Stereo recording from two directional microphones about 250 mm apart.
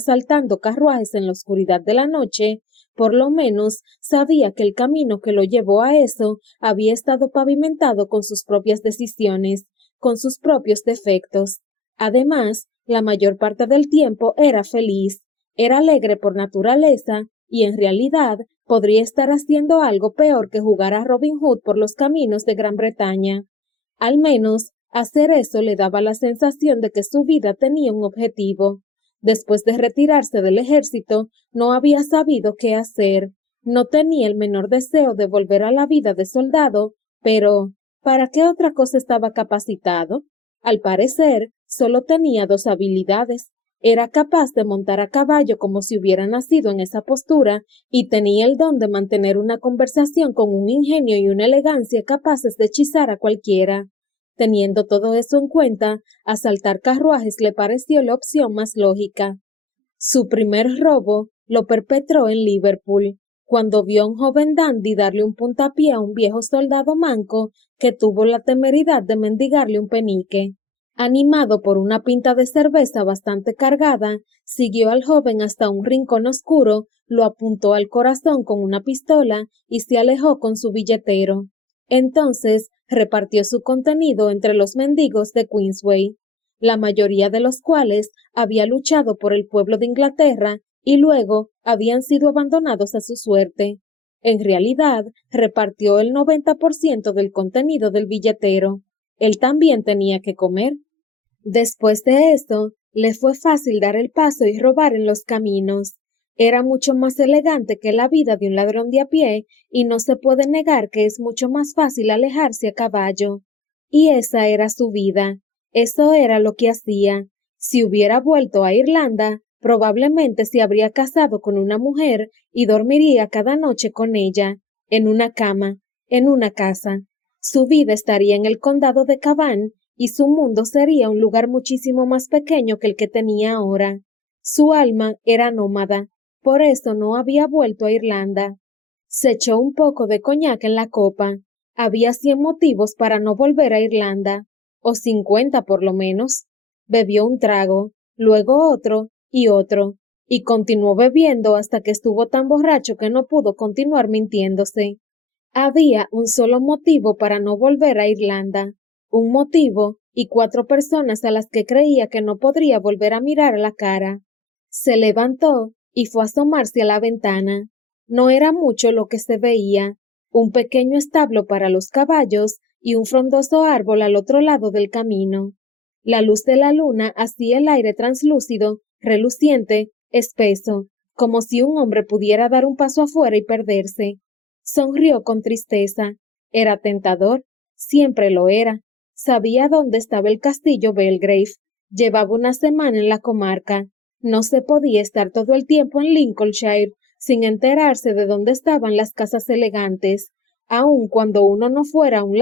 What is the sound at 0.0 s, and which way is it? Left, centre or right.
Speech, left.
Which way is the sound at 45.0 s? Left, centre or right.
Left.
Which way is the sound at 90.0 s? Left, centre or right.
Left.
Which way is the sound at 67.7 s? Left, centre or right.
Left.